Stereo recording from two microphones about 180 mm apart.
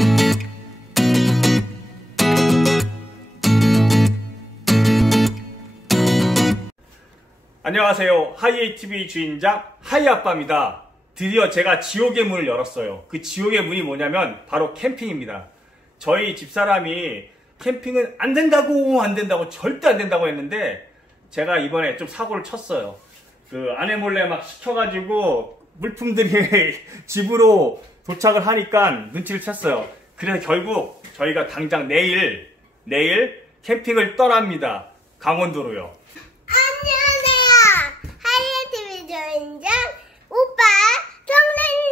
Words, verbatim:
안녕하세요. 하이에이티비 주인장 하이아빠입니다. 드디어 제가 지옥의 문을 열었어요. 그 지옥의 문이 뭐냐면 바로 캠핑입니다. 저희 집사람이 캠핑은 안 된다고 안 된다고 절대 안 된다고 했는데 제가 이번에 좀 사고를 쳤어요. 그 아내 몰래 막 시켜가지고 물품들이 집으로 도착을 하니까 눈치를 챘어요. 그래서 결국 저희가 당장 내일 내일 캠핑을 떠납니다. 강원도로요. 안녕하세요. 하이에이티비 주인장 오빠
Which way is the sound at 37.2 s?
25° left (ahead or behind).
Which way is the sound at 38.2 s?
Centre (ahead or behind).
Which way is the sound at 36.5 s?
50° left (ahead or behind).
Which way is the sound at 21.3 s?
5° right (ahead or behind).